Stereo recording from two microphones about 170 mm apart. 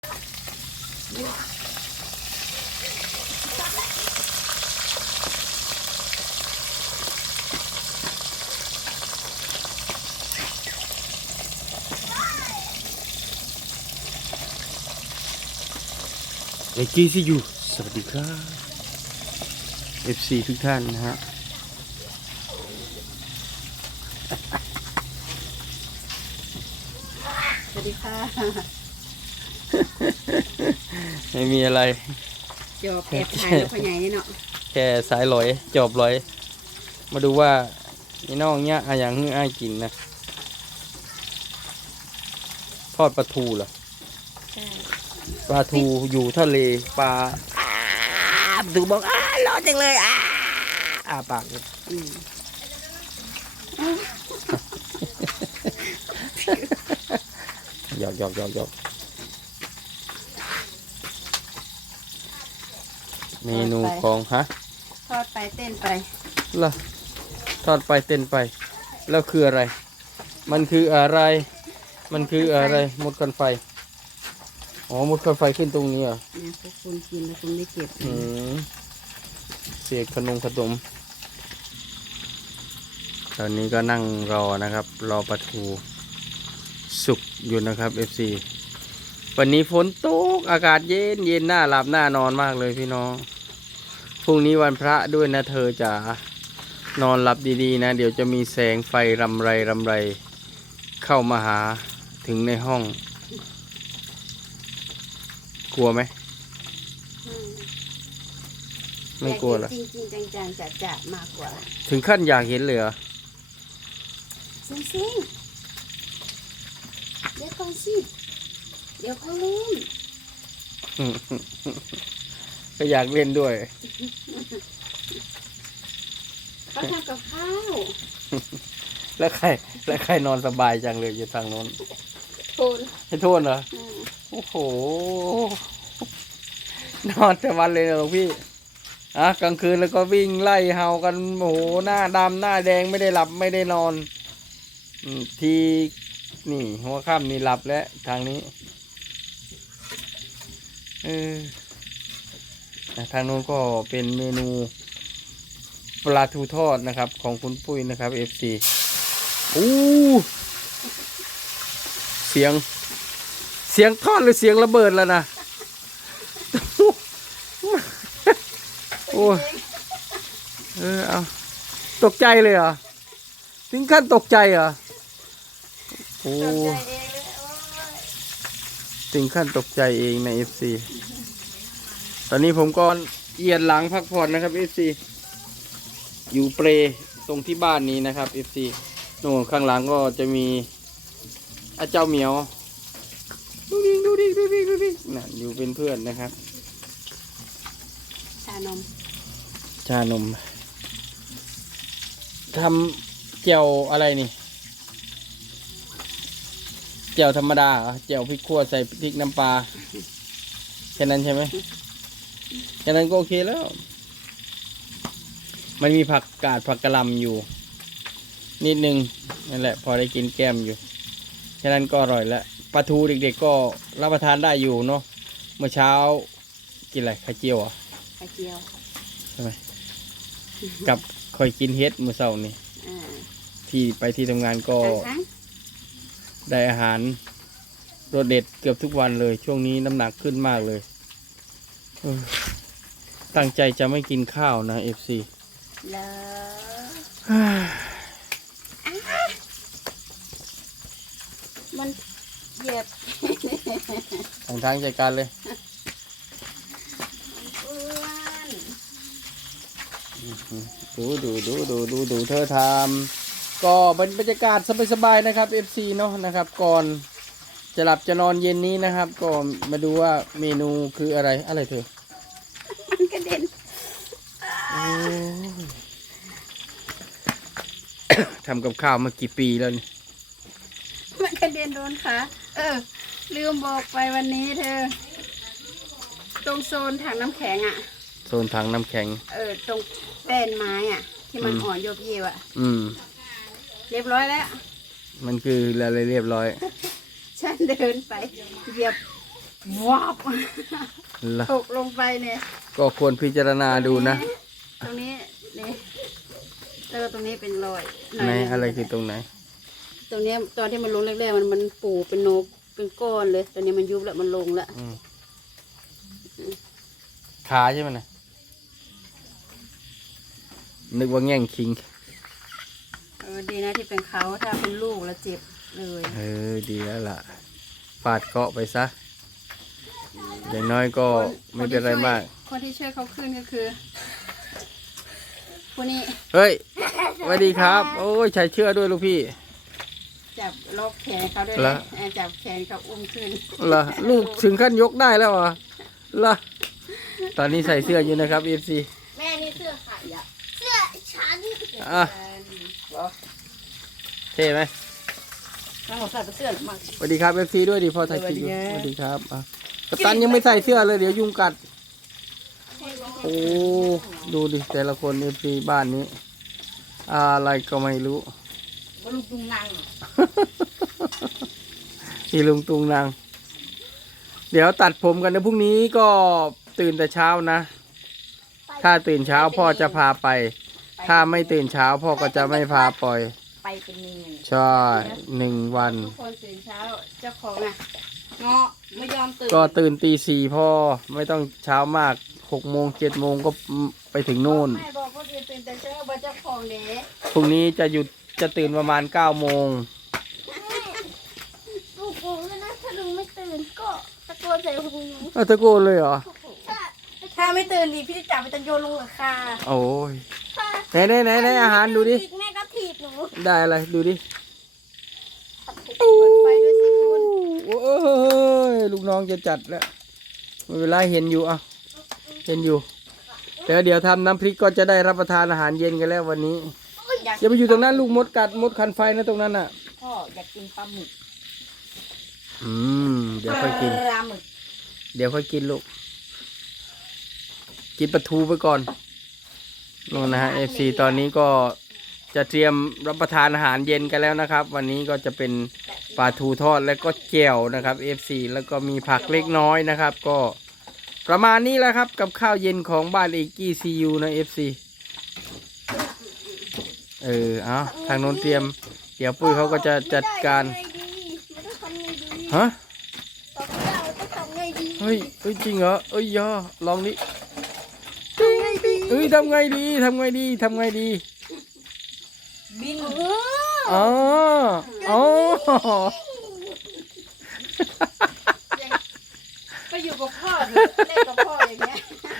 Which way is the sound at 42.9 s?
5° right (ahead or behind).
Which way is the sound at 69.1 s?
20° right (ahead or behind).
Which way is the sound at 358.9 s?
25° right (ahead or behind).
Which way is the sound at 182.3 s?
10° right (ahead or behind).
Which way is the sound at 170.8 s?
5° right (ahead or behind).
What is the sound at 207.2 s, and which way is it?
Speech, 30° right (ahead or behind).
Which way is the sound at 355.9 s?
10° left (ahead or behind).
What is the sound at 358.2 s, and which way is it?
Speech, 15° left (ahead or behind).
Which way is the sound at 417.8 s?
30° right (ahead or behind).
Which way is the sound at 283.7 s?
10° left (ahead or behind).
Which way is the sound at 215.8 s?
45° right (ahead or behind).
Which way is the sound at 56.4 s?
20° right (ahead or behind).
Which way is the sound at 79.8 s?
20° right (ahead or behind).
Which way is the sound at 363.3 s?
30° right (ahead or behind).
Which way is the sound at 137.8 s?
5° left (ahead or behind).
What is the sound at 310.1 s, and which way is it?
Speech, 30° left (ahead or behind).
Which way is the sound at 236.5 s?
45° right (ahead or behind).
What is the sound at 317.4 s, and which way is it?
Speech, 5° right (ahead or behind).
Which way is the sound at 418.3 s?
20° right (ahead or behind).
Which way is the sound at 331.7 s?
10° left (ahead or behind).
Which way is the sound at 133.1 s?
5° right (ahead or behind).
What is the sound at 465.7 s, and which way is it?
Speech, 10° left (ahead or behind).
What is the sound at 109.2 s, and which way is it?
Speech, 15° left (ahead or behind).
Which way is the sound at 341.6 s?
5° left (ahead or behind).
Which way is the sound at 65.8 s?
Centre (ahead or behind).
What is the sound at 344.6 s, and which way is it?
Speech, 15° left (ahead or behind).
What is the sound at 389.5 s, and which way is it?
Speech, 30° right (ahead or behind).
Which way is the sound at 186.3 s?
Centre (ahead or behind).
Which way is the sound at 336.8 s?
10° left (ahead or behind).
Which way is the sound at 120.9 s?
Centre (ahead or behind).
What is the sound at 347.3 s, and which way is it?
Speech, 5° left (ahead or behind).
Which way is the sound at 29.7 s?
20° right (ahead or behind).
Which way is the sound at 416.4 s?
15° right (ahead or behind).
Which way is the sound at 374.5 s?
15° right (ahead or behind).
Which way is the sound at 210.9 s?
30° right (ahead or behind).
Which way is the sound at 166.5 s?
5° right (ahead or behind).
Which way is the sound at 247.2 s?
5° right (ahead or behind).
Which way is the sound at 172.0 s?
10° right (ahead or behind).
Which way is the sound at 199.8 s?
30° right (ahead or behind).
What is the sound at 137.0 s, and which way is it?
Speech, centre (ahead or behind).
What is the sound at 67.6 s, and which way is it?
Speech, 20° right (ahead or behind).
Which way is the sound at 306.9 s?
10° left (ahead or behind).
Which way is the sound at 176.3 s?
5° right (ahead or behind).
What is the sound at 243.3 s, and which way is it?
Speech, 45° right (ahead or behind).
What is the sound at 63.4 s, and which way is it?
Speech, 25° right (ahead or behind).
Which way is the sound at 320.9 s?
5° left (ahead or behind).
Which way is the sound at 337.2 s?
10° right (ahead or behind).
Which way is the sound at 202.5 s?
30° right (ahead or behind).